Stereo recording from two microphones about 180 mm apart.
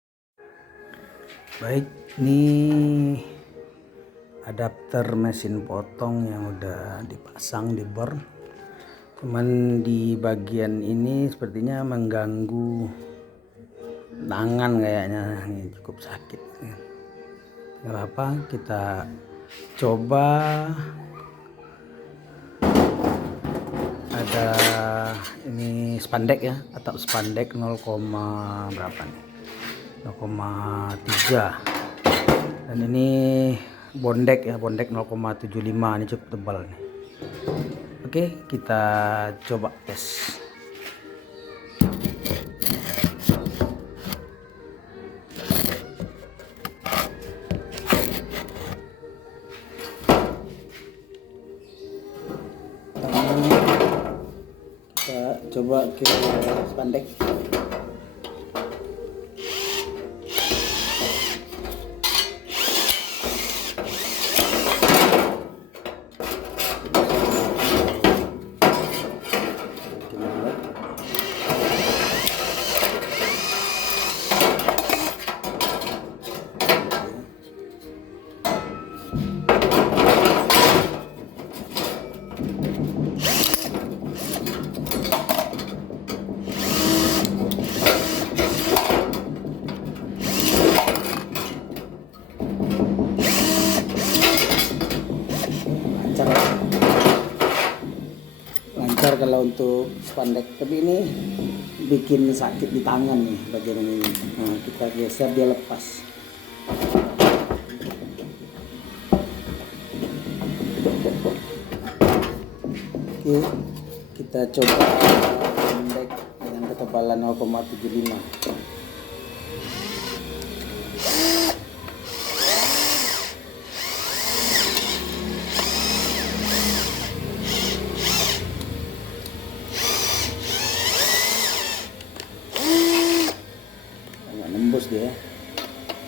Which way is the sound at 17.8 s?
10° right (ahead or behind).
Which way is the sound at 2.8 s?
30° left (ahead or behind).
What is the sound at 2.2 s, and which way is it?
Mantra, 25° left (ahead or behind).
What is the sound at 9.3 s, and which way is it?
Speech, 10° right (ahead or behind).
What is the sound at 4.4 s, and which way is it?
Speech, 5° right (ahead or behind).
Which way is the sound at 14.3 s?
10° right (ahead or behind).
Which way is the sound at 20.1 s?
5° left (ahead or behind).